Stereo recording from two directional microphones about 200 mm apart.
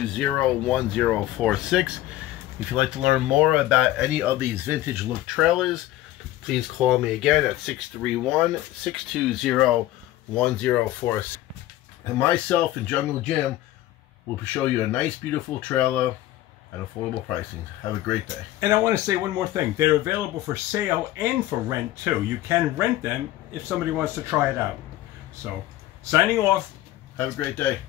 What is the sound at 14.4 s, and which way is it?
Speech, 5° left (ahead or behind).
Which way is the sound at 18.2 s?
15° right (ahead or behind).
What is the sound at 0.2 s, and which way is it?
Speech, 5° left (ahead or behind).